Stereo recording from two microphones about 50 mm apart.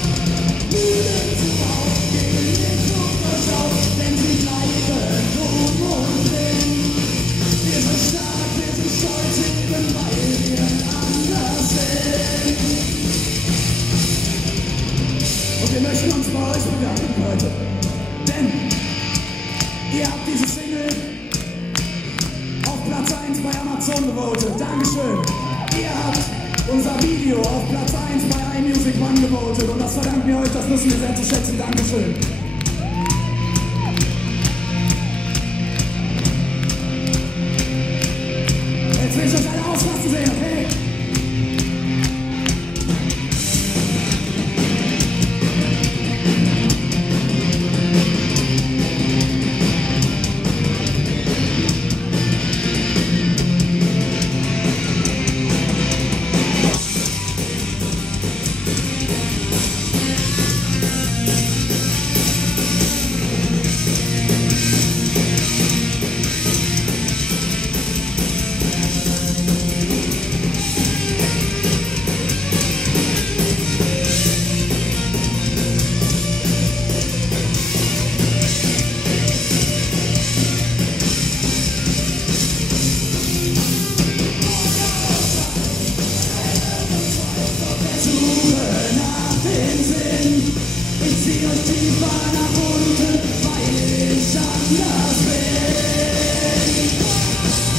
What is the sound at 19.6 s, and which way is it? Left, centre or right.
Music, centre.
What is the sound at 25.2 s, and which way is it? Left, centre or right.
Music, centre.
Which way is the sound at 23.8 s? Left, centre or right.
Centre.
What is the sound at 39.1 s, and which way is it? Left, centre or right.
Music, left.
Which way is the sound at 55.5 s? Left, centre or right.
Centre.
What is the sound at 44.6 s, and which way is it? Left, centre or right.
Music, left.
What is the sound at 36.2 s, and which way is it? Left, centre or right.
Music, left.